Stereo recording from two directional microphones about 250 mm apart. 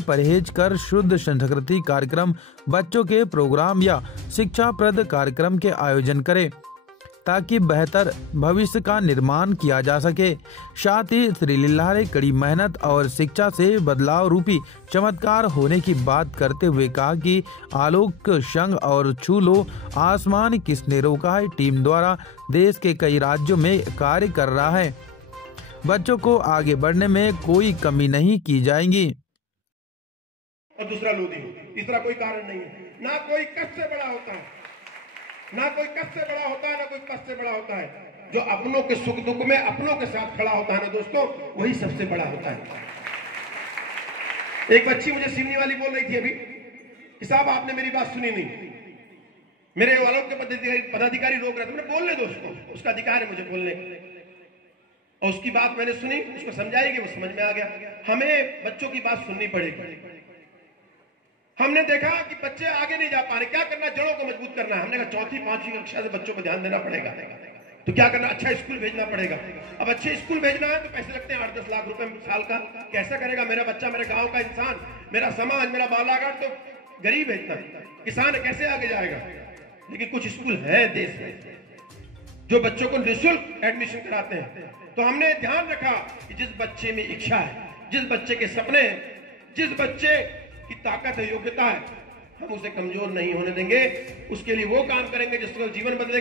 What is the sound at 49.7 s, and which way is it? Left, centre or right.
Speech, right.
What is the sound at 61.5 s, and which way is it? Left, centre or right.
A man's voice, right.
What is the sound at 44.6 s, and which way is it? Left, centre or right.
Speech, right.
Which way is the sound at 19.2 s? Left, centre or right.
Left.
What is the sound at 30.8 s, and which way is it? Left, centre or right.
A man's voice, right.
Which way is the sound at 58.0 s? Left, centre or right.
Right.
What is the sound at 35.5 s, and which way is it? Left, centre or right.
A man's voice, right.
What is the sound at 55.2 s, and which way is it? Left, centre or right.
Speech, right.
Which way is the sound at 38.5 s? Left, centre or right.
Right.